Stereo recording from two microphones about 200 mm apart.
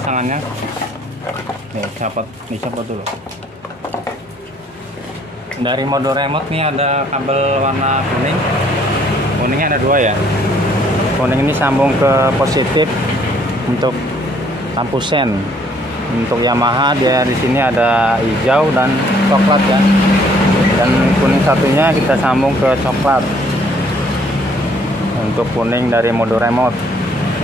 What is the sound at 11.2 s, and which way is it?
Speech, 10° right (ahead or behind).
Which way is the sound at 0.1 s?
40° right (ahead or behind).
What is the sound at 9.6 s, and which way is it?
Speech, 45° right (ahead or behind).